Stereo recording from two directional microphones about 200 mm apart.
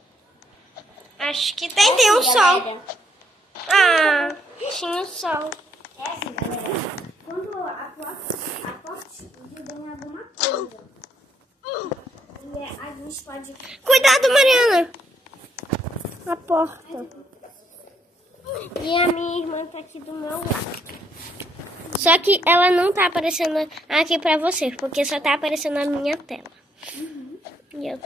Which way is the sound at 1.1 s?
Centre (ahead or behind).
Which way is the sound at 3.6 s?
Centre (ahead or behind).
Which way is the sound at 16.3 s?
10° right (ahead or behind).